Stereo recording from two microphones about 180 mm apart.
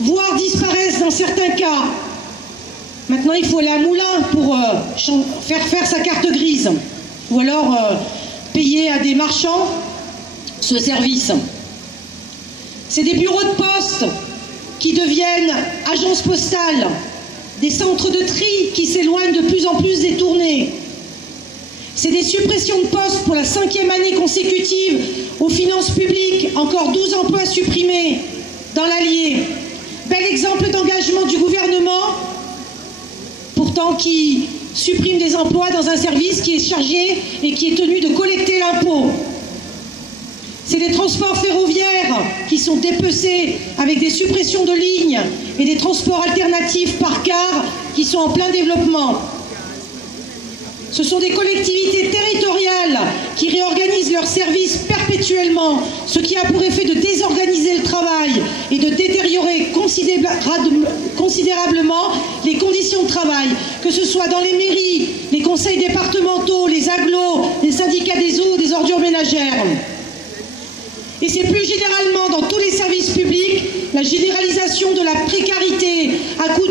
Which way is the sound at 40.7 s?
30° left (ahead or behind).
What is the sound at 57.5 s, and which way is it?
A man's voice, 30° left (ahead or behind).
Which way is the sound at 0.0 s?
30° left (ahead or behind).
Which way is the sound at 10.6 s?
30° left (ahead or behind).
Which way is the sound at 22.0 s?
30° left (ahead or behind).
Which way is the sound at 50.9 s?
30° left (ahead or behind).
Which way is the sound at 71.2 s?
30° left (ahead or behind).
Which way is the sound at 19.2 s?
30° left (ahead or behind).